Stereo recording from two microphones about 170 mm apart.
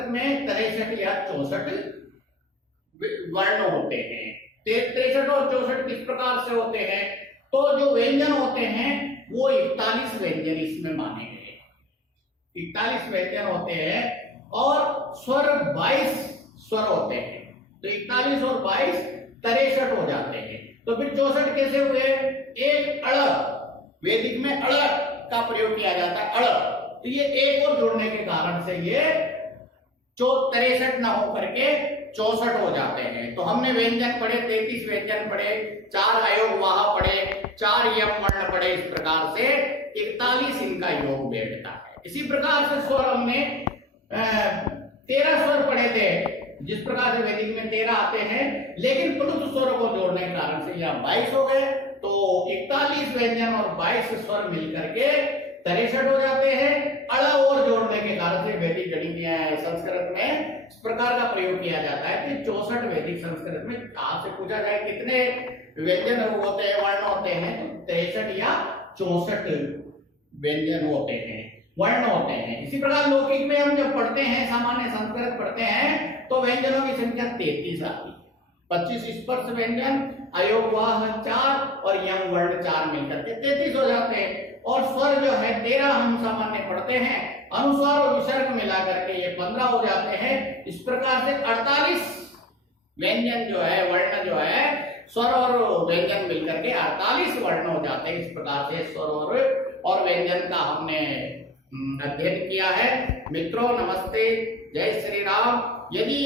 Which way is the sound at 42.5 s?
Centre (ahead or behind).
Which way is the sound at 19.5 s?
20° right (ahead or behind).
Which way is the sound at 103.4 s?
20° right (ahead or behind).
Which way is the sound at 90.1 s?
Centre (ahead or behind).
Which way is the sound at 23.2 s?
Centre (ahead or behind).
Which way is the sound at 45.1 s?
20° right (ahead or behind).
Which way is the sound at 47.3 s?
Centre (ahead or behind).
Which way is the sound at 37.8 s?
Centre (ahead or behind).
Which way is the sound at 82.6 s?
Centre (ahead or behind).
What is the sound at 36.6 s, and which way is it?
Speech, 20° right (ahead or behind).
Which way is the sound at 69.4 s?
Centre (ahead or behind).